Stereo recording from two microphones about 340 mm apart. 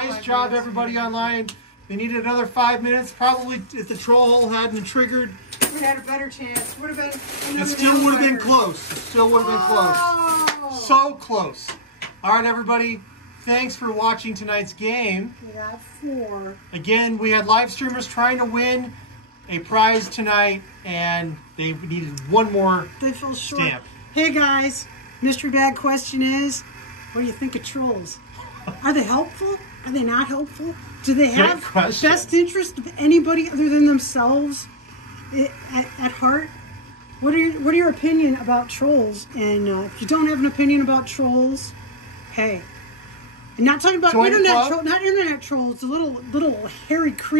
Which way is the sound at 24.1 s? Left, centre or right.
Centre.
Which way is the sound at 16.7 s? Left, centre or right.
Centre.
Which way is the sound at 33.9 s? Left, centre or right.
Left.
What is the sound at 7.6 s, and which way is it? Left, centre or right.
A man's voice, centre.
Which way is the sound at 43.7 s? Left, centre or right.
Centre.